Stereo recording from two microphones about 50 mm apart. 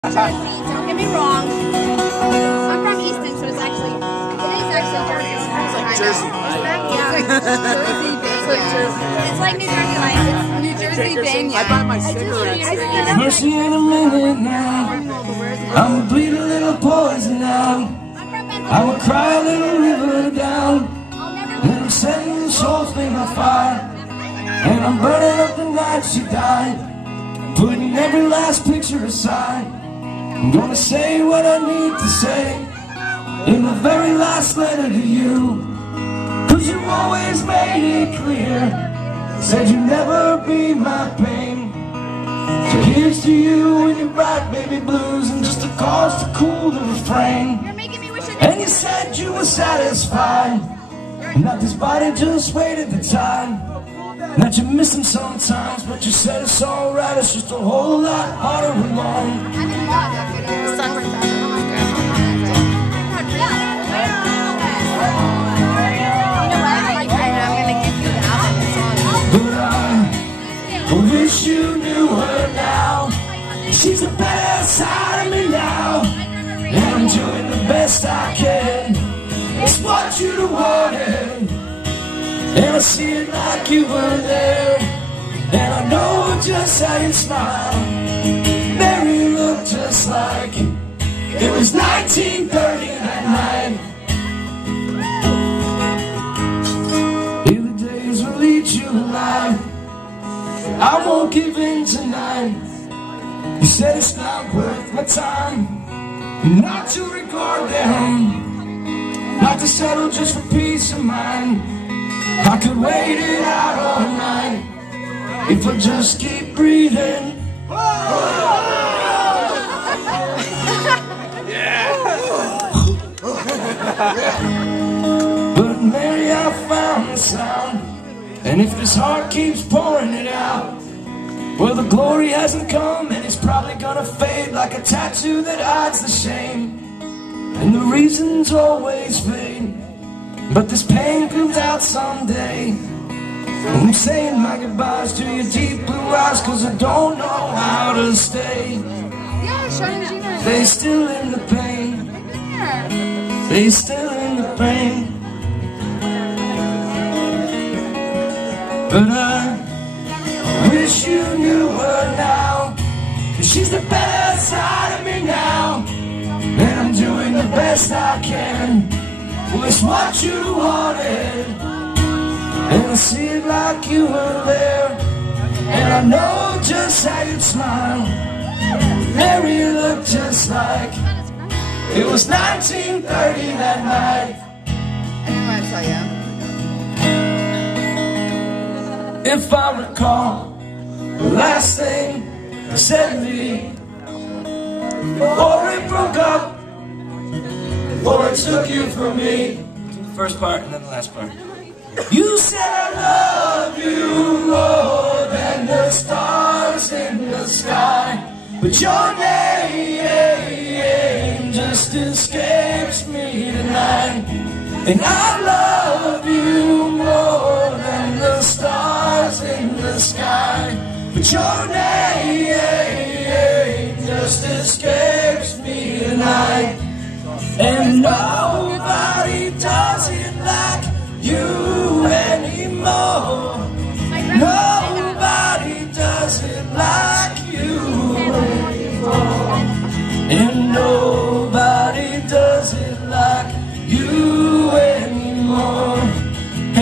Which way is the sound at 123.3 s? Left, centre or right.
Right.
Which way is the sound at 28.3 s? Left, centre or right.
Left.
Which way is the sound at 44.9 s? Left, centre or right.
Left.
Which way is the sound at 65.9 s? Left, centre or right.
Right.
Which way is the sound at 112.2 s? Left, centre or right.
Left.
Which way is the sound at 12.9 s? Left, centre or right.
Right.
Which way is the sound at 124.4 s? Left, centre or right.
Left.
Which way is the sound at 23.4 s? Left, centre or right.
Left.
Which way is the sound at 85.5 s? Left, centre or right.
Left.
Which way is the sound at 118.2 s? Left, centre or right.
Right.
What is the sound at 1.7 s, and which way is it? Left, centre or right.
Music, left.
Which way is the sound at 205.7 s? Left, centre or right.
Left.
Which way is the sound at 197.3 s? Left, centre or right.
Left.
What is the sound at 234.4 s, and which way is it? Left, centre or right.
Music, left.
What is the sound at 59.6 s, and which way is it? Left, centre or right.
Music, left.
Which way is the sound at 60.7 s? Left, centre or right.
Centre.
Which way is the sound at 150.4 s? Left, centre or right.
Left.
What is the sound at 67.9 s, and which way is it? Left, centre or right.
Music, left.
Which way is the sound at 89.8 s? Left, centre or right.
Left.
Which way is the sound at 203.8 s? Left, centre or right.
Left.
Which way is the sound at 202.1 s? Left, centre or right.
Left.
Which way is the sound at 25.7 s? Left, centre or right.
Left.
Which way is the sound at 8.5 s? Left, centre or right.
Right.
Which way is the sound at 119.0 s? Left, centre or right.
Left.